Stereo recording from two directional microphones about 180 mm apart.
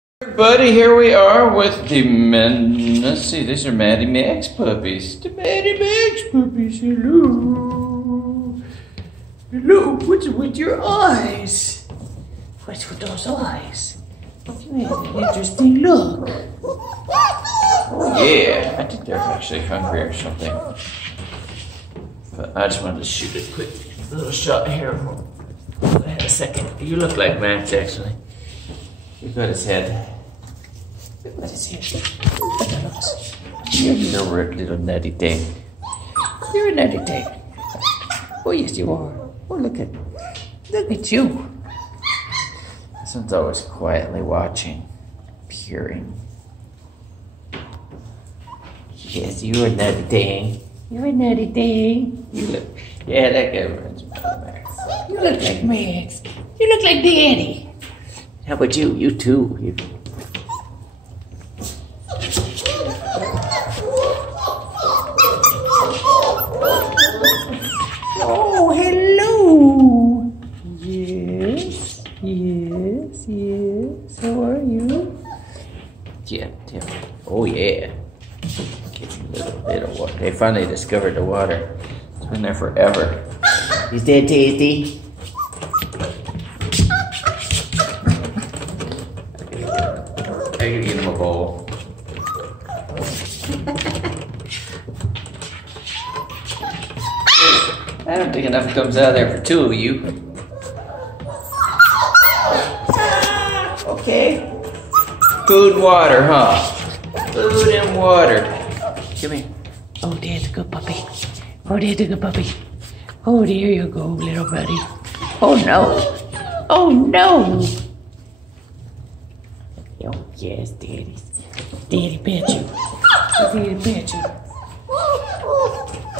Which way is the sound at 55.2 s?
20° left (ahead or behind).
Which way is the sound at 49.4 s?
5° left (ahead or behind).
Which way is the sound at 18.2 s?
10° left (ahead or behind).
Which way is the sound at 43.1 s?
15° left (ahead or behind).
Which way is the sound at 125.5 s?
70° right (ahead or behind).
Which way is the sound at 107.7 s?
10° left (ahead or behind).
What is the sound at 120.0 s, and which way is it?
Speech, 20° right (ahead or behind).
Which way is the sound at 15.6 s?
15° left (ahead or behind).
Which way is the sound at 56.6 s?
40° left (ahead or behind).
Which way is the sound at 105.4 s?
10° left (ahead or behind).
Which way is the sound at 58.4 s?
Centre (ahead or behind).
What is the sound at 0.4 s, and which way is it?
A man's voice, centre (ahead or behind).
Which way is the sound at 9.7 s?
Centre (ahead or behind).